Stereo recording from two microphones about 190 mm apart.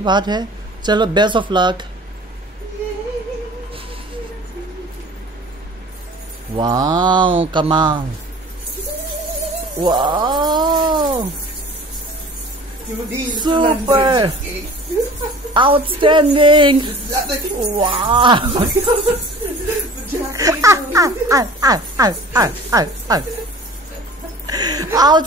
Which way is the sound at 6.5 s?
20° right (ahead or behind).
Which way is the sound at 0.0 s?
25° right (ahead or behind).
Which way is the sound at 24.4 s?
20° right (ahead or behind).